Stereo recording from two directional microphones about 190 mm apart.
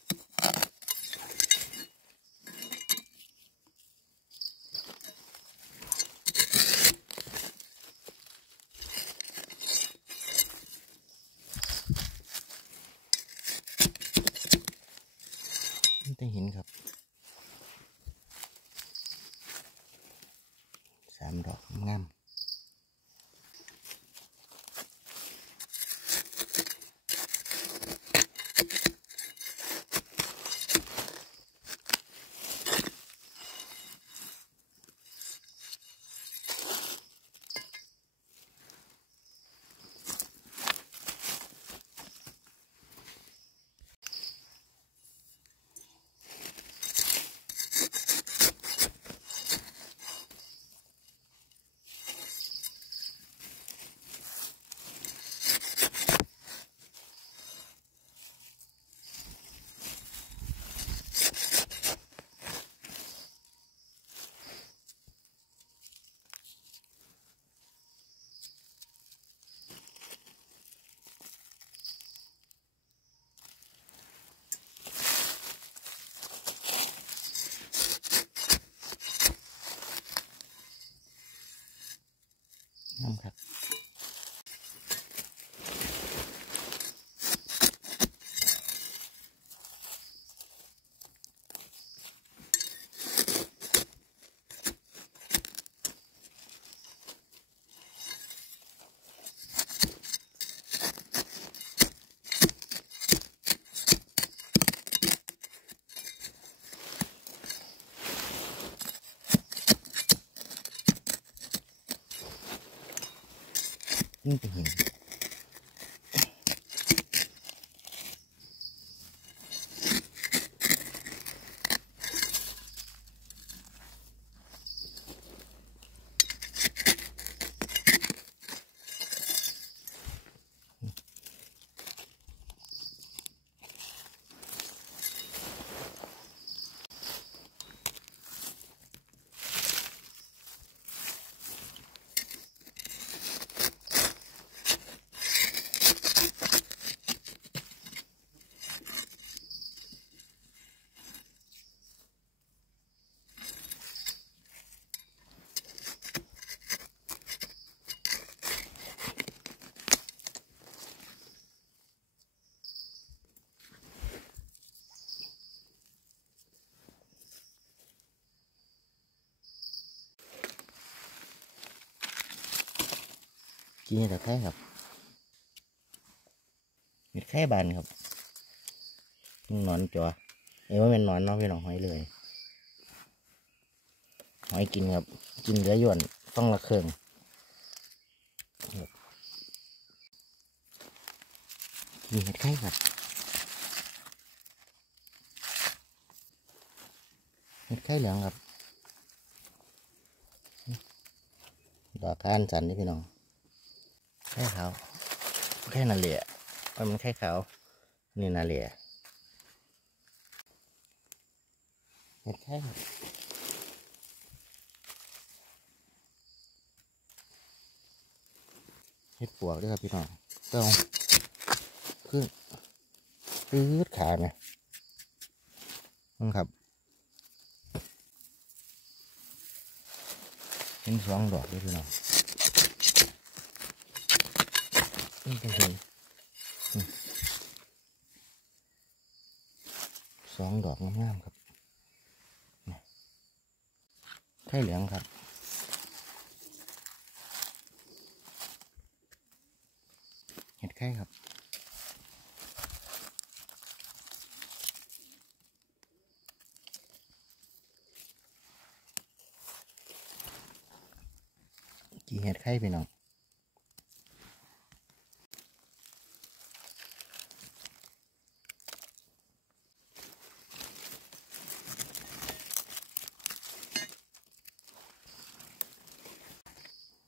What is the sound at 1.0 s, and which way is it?
Clink, 60° left (ahead or behind).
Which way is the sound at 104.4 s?
15° left (ahead or behind).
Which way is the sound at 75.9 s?
20° left (ahead or behind).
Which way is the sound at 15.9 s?
40° left (ahead or behind).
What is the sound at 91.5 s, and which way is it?
Tearing, 30° left (ahead or behind).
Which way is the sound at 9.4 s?
45° left (ahead or behind).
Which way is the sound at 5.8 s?
50° left (ahead or behind).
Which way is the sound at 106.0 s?
60° left (ahead or behind).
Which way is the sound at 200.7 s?
5° right (ahead or behind).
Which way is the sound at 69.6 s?
45° left (ahead or behind).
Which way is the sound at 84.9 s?
40° left (ahead or behind).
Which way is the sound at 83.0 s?
30° left (ahead or behind).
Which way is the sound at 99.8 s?
55° left (ahead or behind).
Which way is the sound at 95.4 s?
25° left (ahead or behind).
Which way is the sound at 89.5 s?
25° left (ahead or behind).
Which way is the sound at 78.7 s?
15° left (ahead or behind).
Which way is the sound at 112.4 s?
25° left (ahead or behind).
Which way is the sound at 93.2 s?
35° left (ahead or behind).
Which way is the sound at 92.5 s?
55° left (ahead or behind).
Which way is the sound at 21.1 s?
35° left (ahead or behind).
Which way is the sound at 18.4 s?
5° left (ahead or behind).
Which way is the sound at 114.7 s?
65° left (ahead or behind).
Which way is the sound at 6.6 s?
5° left (ahead or behind).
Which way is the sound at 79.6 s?
15° left (ahead or behind).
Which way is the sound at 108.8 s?
10° right (ahead or behind).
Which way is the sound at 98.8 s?
35° left (ahead or behind).